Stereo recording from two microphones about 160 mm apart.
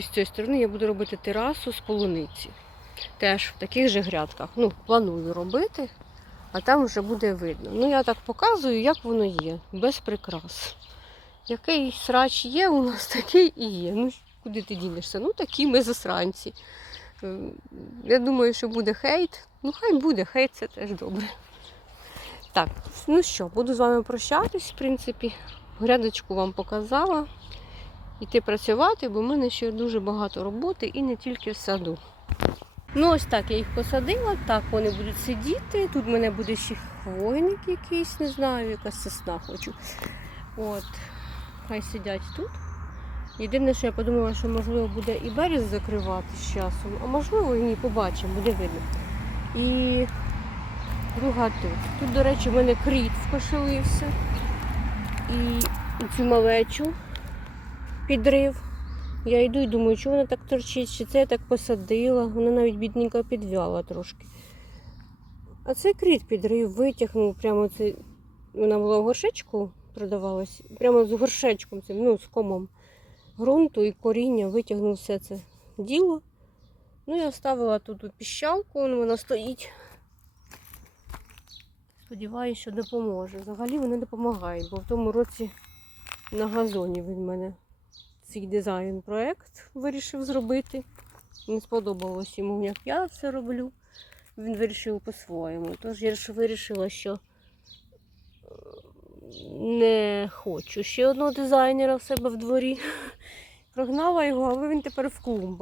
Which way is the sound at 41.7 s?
5° right (ahead or behind).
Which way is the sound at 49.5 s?
15° right (ahead or behind).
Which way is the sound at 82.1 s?
10° right (ahead or behind).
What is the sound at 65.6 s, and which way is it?
Speech, 15° right (ahead or behind).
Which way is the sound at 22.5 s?
10° right (ahead or behind).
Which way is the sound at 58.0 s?
5° right (ahead or behind).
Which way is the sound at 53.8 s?
30° right (ahead or behind).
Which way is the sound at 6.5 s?
15° right (ahead or behind).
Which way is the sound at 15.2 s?
20° right (ahead or behind).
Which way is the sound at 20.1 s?
35° right (ahead or behind).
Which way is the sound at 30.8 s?
30° right (ahead or behind).